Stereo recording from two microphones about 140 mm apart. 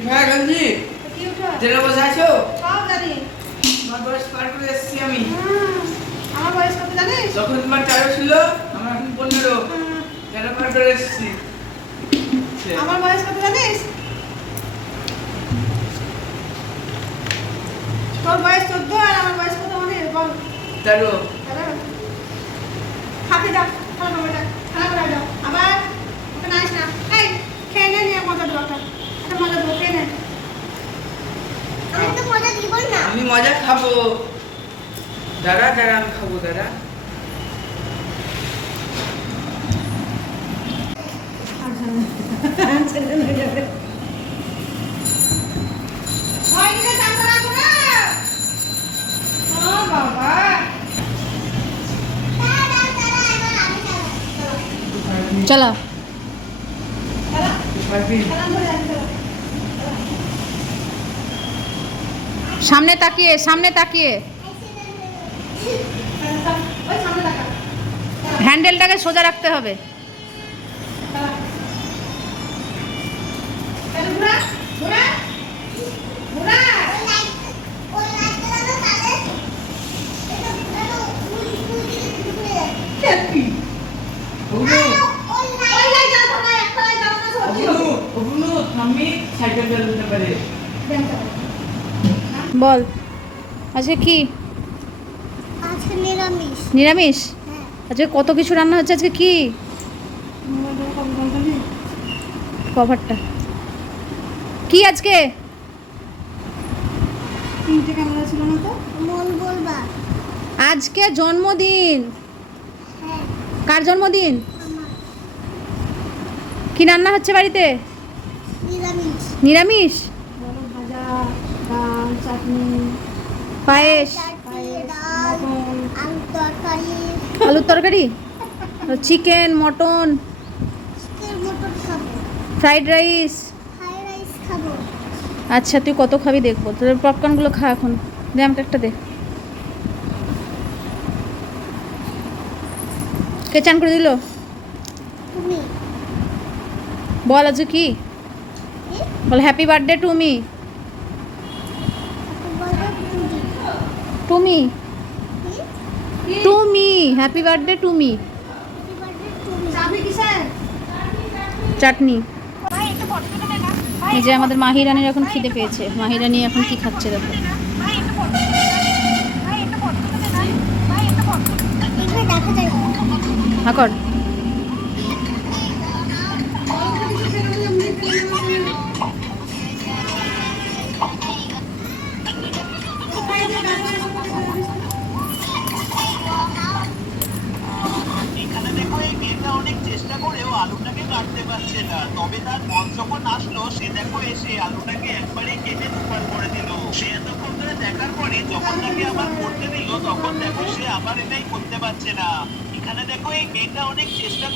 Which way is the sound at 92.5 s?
20° right (ahead or behind).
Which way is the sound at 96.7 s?
5° right (ahead or behind).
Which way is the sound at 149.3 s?
Centre (ahead or behind).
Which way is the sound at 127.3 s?
20° right (ahead or behind).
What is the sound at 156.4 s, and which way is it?
A woman's voice, 15° right (ahead or behind).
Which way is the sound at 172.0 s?
10° left (ahead or behind).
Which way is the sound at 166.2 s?
10° right (ahead or behind).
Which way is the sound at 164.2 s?
5° left (ahead or behind).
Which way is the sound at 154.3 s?
25° left (ahead or behind).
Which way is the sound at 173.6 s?
5° right (ahead or behind).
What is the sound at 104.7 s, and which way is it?
Speech, centre (ahead or behind).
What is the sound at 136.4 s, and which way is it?
Speech, centre (ahead or behind).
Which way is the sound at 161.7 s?
10° right (ahead or behind).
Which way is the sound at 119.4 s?
10° right (ahead or behind).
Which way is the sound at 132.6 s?
15° right (ahead or behind).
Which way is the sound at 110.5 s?
20° right (ahead or behind).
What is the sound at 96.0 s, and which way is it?
A child's voice, 15° right (ahead or behind).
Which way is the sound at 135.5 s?
Centre (ahead or behind).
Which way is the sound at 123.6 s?
15° right (ahead or behind).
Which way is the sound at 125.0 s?
20° right (ahead or behind).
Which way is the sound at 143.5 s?
Centre (ahead or behind).